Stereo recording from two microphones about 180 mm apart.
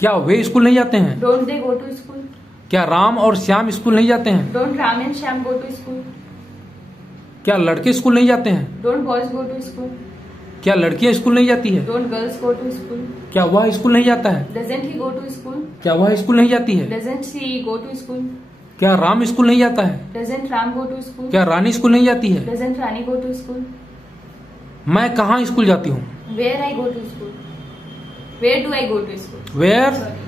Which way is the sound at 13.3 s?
20° left (ahead or behind).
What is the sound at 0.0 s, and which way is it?
A man's voice, 10° left (ahead or behind).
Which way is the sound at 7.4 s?
5° left (ahead or behind).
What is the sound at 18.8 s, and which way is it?
A woman's voice, 10° left (ahead or behind).